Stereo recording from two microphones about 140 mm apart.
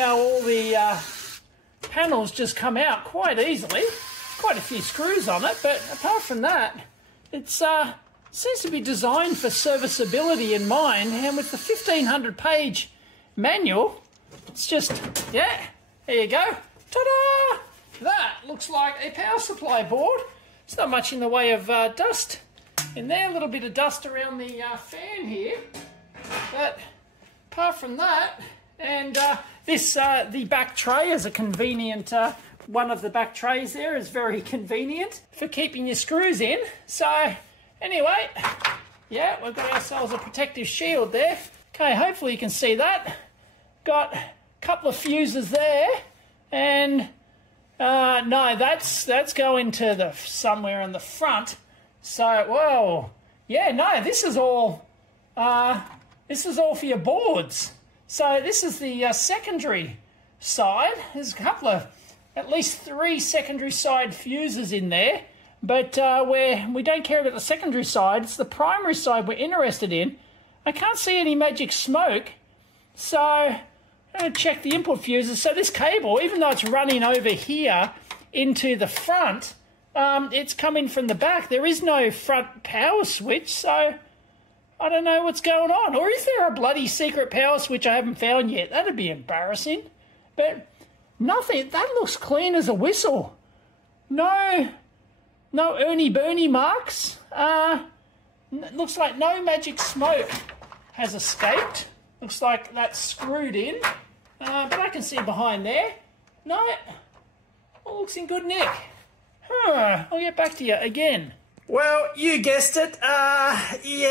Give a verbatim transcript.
Now all the uh, panels just come out quite easily. Quite a few screws on it, but apart from that, it's uh, seems to be designed for serviceability in mind. And with the fifteen hundred page manual, it's just, yeah, there you go. Ta-da! That looks like a power supply board. It's not much in the way of uh, dust in there. A little bit of dust around the uh, fan here, but apart from that, and uh, this uh, the back tray is a convenient. Uh, one of the back trays there is very convenient for keeping your screws in. So anyway, yeah, we've got ourselves a protective shield there. Okay, hopefully you can see that. Got a couple of fuses there, and uh, no, that's that's going to the somewhere in the front. So, whoa, yeah, no, this is all uh, this is all for your boards. So this is the uh, secondary side. There's a couple of, at least three secondary side fuses in there, but uh, where we don't care about the secondary side, it's the primary side we're interested in. I can't see any magic smoke, so I'm going to check the input fuses. So this cable, even though it's running over here into the front, um, it's coming from the back. There is no front power switch, so I don't know what's going on. Or is there a bloody secret power switch I haven't found yet? That'd be embarrassing. But nothing. That looks clean as a whistle. No, no Ernie Bernie marks. Uh, it looks like no magic smoke has escaped. Looks like that's screwed in. Uh, but I can see behind there. No, all looks in good nick. Huh, I'll get back to you again. Well, you guessed it. Uh, yeah.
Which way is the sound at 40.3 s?
65° left (ahead or behind).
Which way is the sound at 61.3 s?
70° left (ahead or behind).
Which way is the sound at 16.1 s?
55° left (ahead or behind).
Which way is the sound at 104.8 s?
70° left (ahead or behind).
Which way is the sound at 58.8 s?
65° left (ahead or behind).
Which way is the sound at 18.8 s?
60° left (ahead or behind).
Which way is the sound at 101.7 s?
75° left (ahead or behind).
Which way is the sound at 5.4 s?
40° left (ahead or behind).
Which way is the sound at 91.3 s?
40° left (ahead or behind).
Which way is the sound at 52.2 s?
80° left.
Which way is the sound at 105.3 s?
60° left (ahead or behind).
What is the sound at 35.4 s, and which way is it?
A woman's voice, 70° left (ahead or behind).